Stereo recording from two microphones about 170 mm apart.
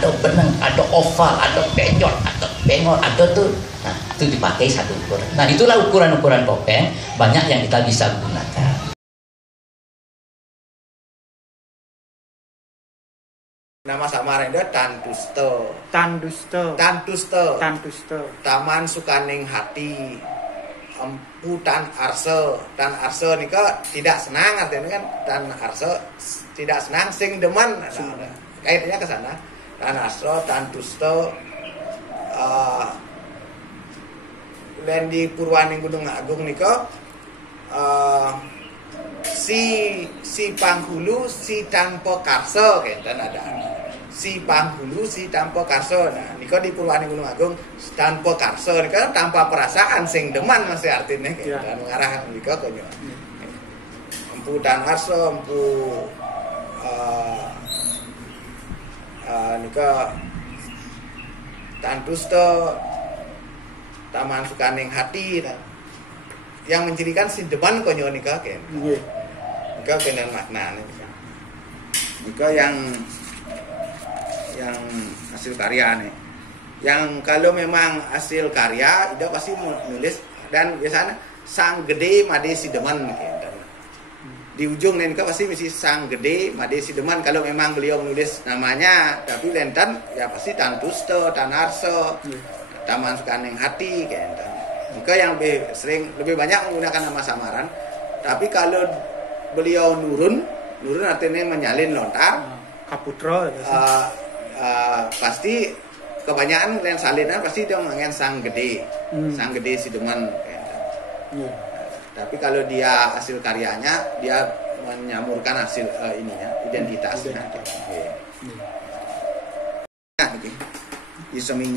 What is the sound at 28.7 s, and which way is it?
Speech, 60° right (ahead or behind).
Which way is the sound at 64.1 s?
65° right (ahead or behind).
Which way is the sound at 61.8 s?
65° right (ahead or behind).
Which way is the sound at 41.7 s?
60° right (ahead or behind).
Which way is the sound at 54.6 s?
65° right (ahead or behind).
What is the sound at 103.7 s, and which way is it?
A man's voice, 50° right (ahead or behind).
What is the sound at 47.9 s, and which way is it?
Speech, 60° right (ahead or behind).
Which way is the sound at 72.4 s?
55° right (ahead or behind).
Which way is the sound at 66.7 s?
65° right (ahead or behind).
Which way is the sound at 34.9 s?
65° right (ahead or behind).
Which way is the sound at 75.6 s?
60° right (ahead or behind).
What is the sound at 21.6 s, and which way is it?
Speech, 60° right (ahead or behind).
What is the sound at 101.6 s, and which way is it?
A man's voice, 55° right (ahead or behind).